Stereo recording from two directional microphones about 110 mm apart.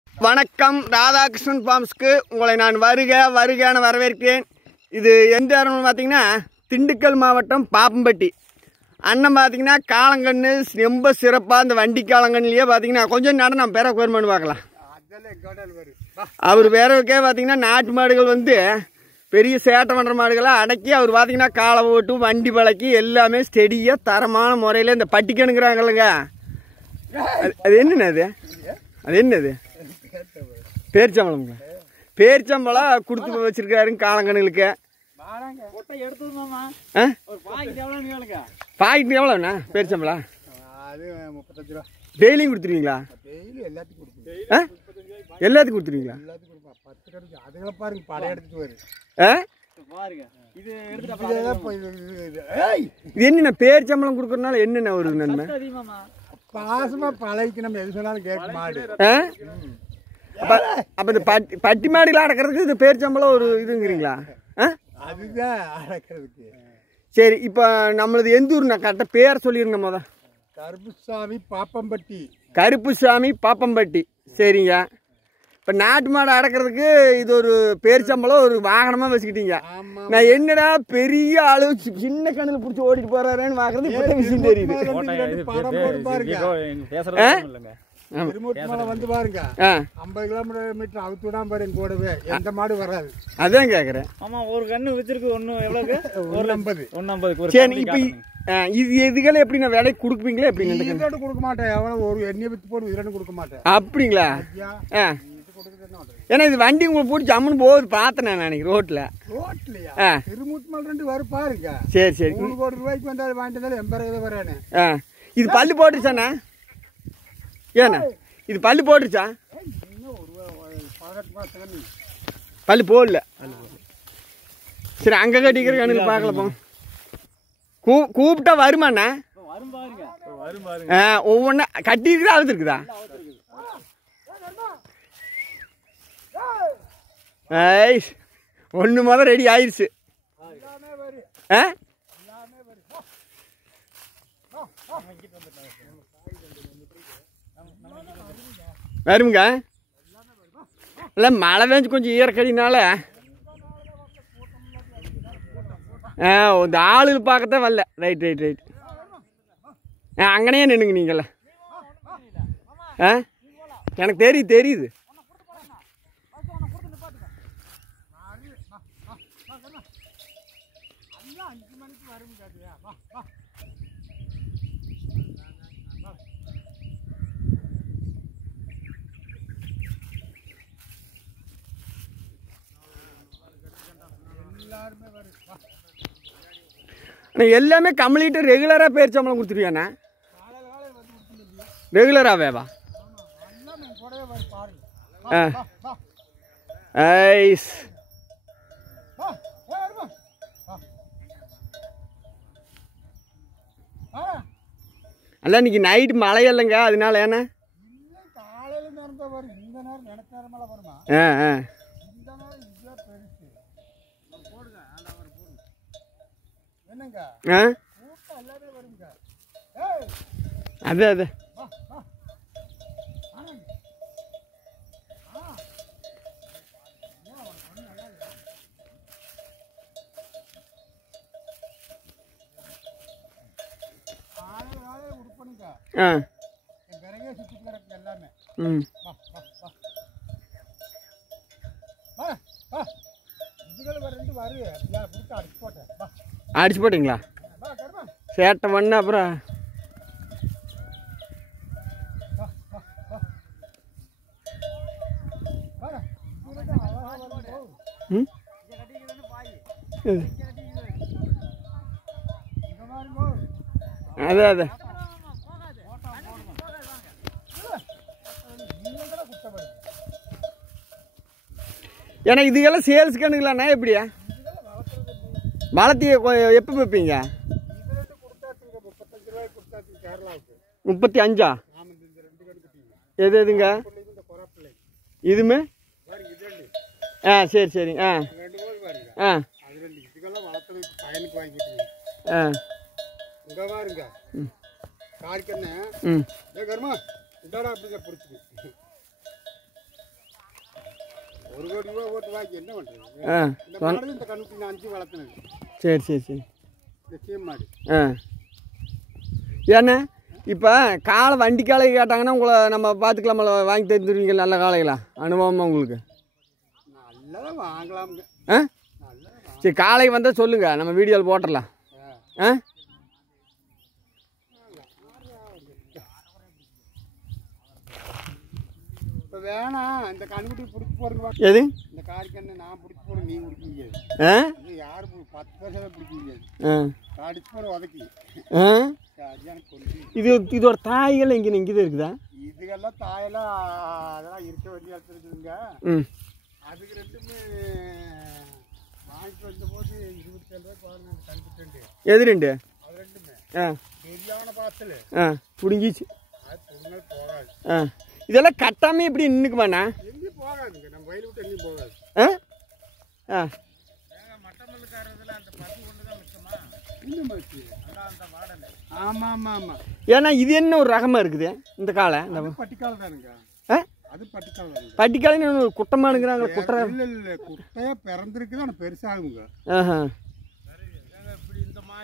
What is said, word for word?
வணக்கம், ராதாகிருஷ்ணன் ஃபார்ம்ஸ்க்கு உங்களை நான் வருக வருகையான வரவேற்கிறேன். இது எந்த இடம்னு பார்த்தீங்கன்னா திண்டுக்கல் மாவட்டம் பாப்பம்பட்டி. அண்ணன் பார்த்தீங்கன்னா காலங்கன்று ரொம்ப சிறப்பாக இந்த வண்டி காலங்கன்னுலேயே பார்த்தீங்கன்னா கொஞ்சம் நேரம் நம்ம பேர கோர்மெண்ட் பார்க்கலாம். அவர் பேரவுக்கே பார்த்தீங்கன்னா நாட்டு மாடுகள் வந்து பெரிய சேட்டை பண்ணுற மாடுகளை அடக்கி அவர் பார்த்தீங்கன்னா காலை ஓட்டு வண்டி பழக்கி எல்லாமே ஸ்டெடியாக தரமான முறையில் இந்த பட்டிக்கணுங்கிறாங்கல்லங்க. அது என்னண்ணே அது அது என்னது பேரிச்சம்பழம்ங்க. பேரிச்சம்பழம் கொடுத்து வச்சிருக்காருங்க காலங்கணுகளுக்கு. பாக்கெட் எவ்வளோண்ணா பேரிச்சம்பழம்? டெய்லியும் கொடுத்துருவீங்களா? எல்லாத்துக்கும் கொடுத்துருவீங்களா? இது என்னண்ணா பேரிச்சம்பழம் கொடுக்கறதுனால என்னென்ன ஒரு நன்மை? பாசமா பழகிக்கு நம்ம எது சொன்னாலும் கேட்க மாடு. அப்ப இந்த பட்டி பட்டி மாடியில் அடக்கிறதுக்கு இது பேரிச்சம்பழம் ஒரு இதுங்கிறீங்களா? அதுதான் அடக்கிறதுக்கு. சரி, இப்போ நம்மளது எந்த ஊர்ண்ணா? கரெக்டாக பேர் சொல்லிருங்க முத. கருப்புசாமி பாப்பம்பட்டி. கருப்புசாமி பாப்பம்பட்டி. சரிங்க. இப்போ நாட்டு மாடு அடக்கிறதுக்கு இது ஒரு பேரிச்சம்பழம் ஒரு வாகனமாக வச்சுக்கிட்டீங்க. நான் என்னடா பெரிய ஆளு சின்ன கண்ணில் பிடிச்சி ஓடிட்டு போறாருன்னு பாக்குறது இப்ப விஷயம் தெரியுது. வந்து பாருங்க, ஐம்பது கிலோமீட்டர் அவுத்து விடாம பாருங்க கூடவே எந்த மாடு வராது. அதான் கேக்குறேன். ஆமா, ஒரு கண்ணு வச்சிருக்கு. ஒண்ணு எவ்வளவு? ஒரு ஐம்பது. ஒன்னு ஐம்பது. சரி, இப்ப இது எதுகளை எப்படி நான் விலை கொடுப்பீங்களா? எப்படி கொடுக்க மாட்டேன். எவ்வளவு ஒரு எண்ணெய் வித்து போட்டு இரண்டு கொடுக்க மாட்டேன். அப்படிங்களா? ஏன்னா இது வண்டி உங்களை போட்டு ஜம்முன்னு போகுது பார்த்தேன் நான் அன்னைக்கு ரோட்ல. ரோட்லயா? இருநூத்தி நாலு ரெண்டு வரும் பாருங்க. சரி சரி. மூணு கோடி ரூபாய்க்கு வந்தாலும் வாங்கிட்டு எண்பது வரானே. இது பல்லு போட்டுருச்சாண்ணா? ஏண்ணா இது பல்லு போட்டுருச்சா? பல்லு போடல. சரி, அங்க கட்டிக்கிற கண்ணுக்கு பார்க்கல போ. கூ கூப்பிட்டா வருமாண்ணா? ஒவ்வொன்னா கட்டி இருக்குதா அழுது இருக்குதா? ஐய், ஒன்று முதல் ரெடி ஆயிடுச்சு. ஆ வருங்க. இல்லை, மழை பெஞ்சு கொஞ்சம் ஈரக்கடினால ஆ இந்த ஆளுகள் பார்க்கத்தான் வரல. Right right right. ஆ அங்கனையே நின்னுங்க நீங்கள. ஆ எனக்கு தெரியுது தெரியுது. எல்லாமே கம்ப்ளீட்டா ரெகுலரா பேரிச்சம்பழம் கொடுத்துருவியாண்ணா? ரெகுலராவேவா? Ais. அல்ல இன்னைக்கு நைட் மழை இல்லைங்க அதனால ஏன்னா ஆ ஆ ஆ அது அது ஆ ம் அடிச்சு போட்டிங்களா சேட்டை பண்ண அப்புறம் ம் அதே அதே ஏன்னா இதுக்கெல்லாம் சேல்ஸ் கணக்குலாண்ணா எப்படியா வளர்த்தி எப்போ வைப்பீங்க முப்பத்தி அஞ்சா எது எதுங்க இதுமே ஆ சரி சரி ஆ ஆ ஆ ம் ஒரு கோடி ரூபா போட்டு வாங்கி என்ன பண்ணுறது ஆ இந்த மாடு இந்த கண்ணுக்கு நான் அஞ்சு வளர்த்துனது சரி சரி சரி நிச்சயம் மாடு ஆ ஏன்னா இப்போ காலை வண்டி காலை கேட்டாங்கன்னா உங்களை நம்ம பார்த்துக்கலாமா வாங்கி தந்துடுவீங்க நல்ல காலைகளா அனுபவமா உங்களுக்கு நல்லதாக வாங்கலாமுங்க ஆ சரி காலைக்கு வந்தால் சொல்லுங்கள் நம்ம வீடியோவில் போட்டுடலாம் ஆ இப்போ வேணாம் இந்த கண்ணுக்குட்டி பிடிச்சி போடுங்க எது இந்த காரி கண்ணு நான் பிடிச்சி போட நீ பிடிக்க முடியாது ஆ யாரும் பத்து பேர் பிடிக்க முடியாது ஆ காடிச்சு போட உதக்கி ஆ இது இதோட தாய்கள் இங்கே இங்கே தான் இருக்குதா இதுக்கெல்லாம் தாயெல்லாம் அதெல்லாம் இருக்க வேண்டிய இடத்துல இருக்குதுங்க ம் அதுக்கு ரெண்டுமே வாங்கிட்டு வந்த போது இருபத்தி ஏழு ரூபாய் பாருங்க கண்ணுக்கு ரெண்டு எது ரெண்டு அது ரெண்டுமே ஆ சரியான பாத்தில் ஆ பிடுங்கிச்சு அது பிடுங்க போகாது ஆ இதெல்லாம் கட்டாமல் எப்படி நின்றுக்குமாண்ணா எங்கேயும் போகாதுங்க நம்ம வயல் விட்டு எங்கேயும் போகாது ஆ ஆ ஆமாம் ஆமாம் ஆமாம் ஏன்னா இது என்ன ஒரு ரகமாக இருக்குது இந்த காலை இந்த பட்டிக்காலை தானுங்க ஆ அது பட்டிக்காலை தானுங்க பட்டிக்காலைன்னு ஒரு குட்டமானுங்கிறாங்களே குட்டை இல்லை இல்லை குட்டையாக பிறந்திருக்குது ஆனால் பெருசாகுங்க ஆஹா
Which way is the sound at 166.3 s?
50° left (ahead or behind).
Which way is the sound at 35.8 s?
65° left (ahead or behind).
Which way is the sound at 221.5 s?
45° right (ahead or behind).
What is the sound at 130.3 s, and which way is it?
Speech, centre (ahead or behind).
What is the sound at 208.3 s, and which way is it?
Wind chime, 50° right (ahead or behind).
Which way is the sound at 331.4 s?
5° right (ahead or behind).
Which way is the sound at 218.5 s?
30° right (ahead or behind).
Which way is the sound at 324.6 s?
55° right (ahead or behind).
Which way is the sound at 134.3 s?
90° right.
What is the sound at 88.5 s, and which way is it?
Speech, 45° right (ahead or behind).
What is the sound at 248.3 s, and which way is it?
Speech, 15° right (ahead or behind).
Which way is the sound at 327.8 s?
10° right (ahead or behind).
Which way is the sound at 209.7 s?
50° right (ahead or behind).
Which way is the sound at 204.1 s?
45° right (ahead or behind).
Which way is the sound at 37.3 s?
60° left (ahead or behind).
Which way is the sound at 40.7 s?
20° right (ahead or behind).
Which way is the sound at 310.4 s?
25° right (ahead or behind).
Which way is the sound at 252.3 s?
60° right (ahead or behind).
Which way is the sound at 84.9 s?
60° right (ahead or behind).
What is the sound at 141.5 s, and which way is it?
Speech, 15° right (ahead or behind).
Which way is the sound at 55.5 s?
75° left (ahead or behind).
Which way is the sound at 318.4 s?
25° right (ahead or behind).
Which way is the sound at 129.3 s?
60° left (ahead or behind).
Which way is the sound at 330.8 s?
90° right.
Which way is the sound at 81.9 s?
45° right (ahead or behind).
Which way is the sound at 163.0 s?
15° right (ahead or behind).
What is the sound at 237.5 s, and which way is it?
Bird, 55° right (ahead or behind).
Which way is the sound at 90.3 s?
35° right (ahead or behind).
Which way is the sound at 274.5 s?
45° right (ahead or behind).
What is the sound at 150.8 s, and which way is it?
Speech, 15° right (ahead or behind).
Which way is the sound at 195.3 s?
15° right (ahead or behind).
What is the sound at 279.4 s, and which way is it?
Snake, 90° right.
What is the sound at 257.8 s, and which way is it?
Sheep, 50° right (ahead or behind).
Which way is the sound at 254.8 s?
70° right (ahead or behind).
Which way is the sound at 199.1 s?
35° right (ahead or behind).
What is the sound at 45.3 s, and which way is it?
Speech, 20° right (ahead or behind).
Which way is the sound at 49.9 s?
55° left (ahead or behind).